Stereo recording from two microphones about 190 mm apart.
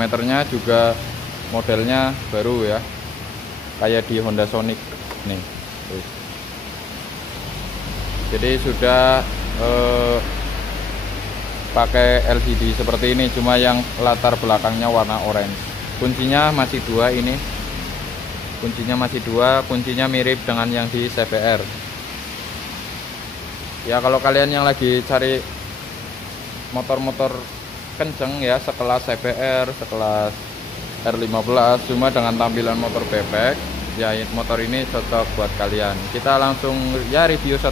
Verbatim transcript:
Meternya juga modelnya baru ya, kayak di Honda Sonic nih. Jadi sudah eh, pakai L C D seperti ini, cuma yang latar belakangnya warna orange. Kuncinya masih dua ini, kuncinya masih dua, kuncinya mirip dengan yang di C B R. Ya kalau kalian yang lagi cari motor-motor kenceng ya, sekelas C B R, sekelas R lima belas, cuma dengan tampilan motor bebek, ya motor ini cocok buat kalian. Kita langsung ya review satu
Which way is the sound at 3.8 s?
10° left (ahead or behind).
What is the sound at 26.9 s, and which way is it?
Speech, 10° left (ahead or behind).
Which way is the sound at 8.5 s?
10° left (ahead or behind).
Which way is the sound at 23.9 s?
15° left (ahead or behind).